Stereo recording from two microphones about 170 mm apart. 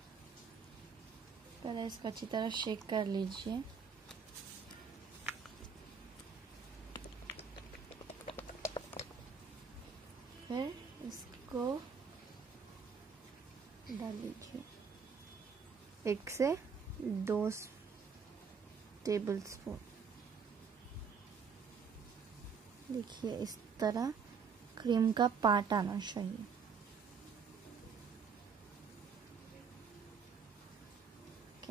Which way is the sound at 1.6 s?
25° right (ahead or behind).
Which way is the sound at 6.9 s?
15° left (ahead or behind).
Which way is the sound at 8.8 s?
25° left (ahead or behind).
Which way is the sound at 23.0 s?
25° right (ahead or behind).